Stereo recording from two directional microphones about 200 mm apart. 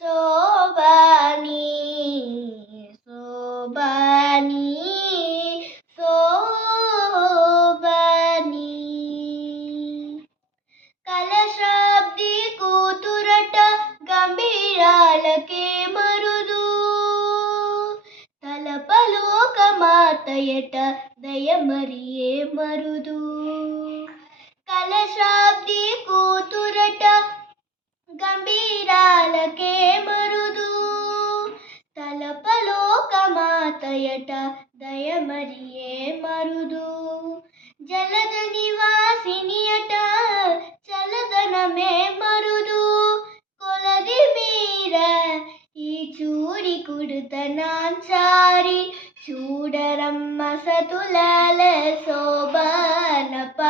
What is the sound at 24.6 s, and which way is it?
Child singing, centre (ahead or behind).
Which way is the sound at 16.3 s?
80° left.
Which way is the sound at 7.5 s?
5° left (ahead or behind).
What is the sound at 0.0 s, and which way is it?
Child singing, 5° right (ahead or behind).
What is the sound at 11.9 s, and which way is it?
Child singing, 5° left (ahead or behind).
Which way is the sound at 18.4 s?
Centre (ahead or behind).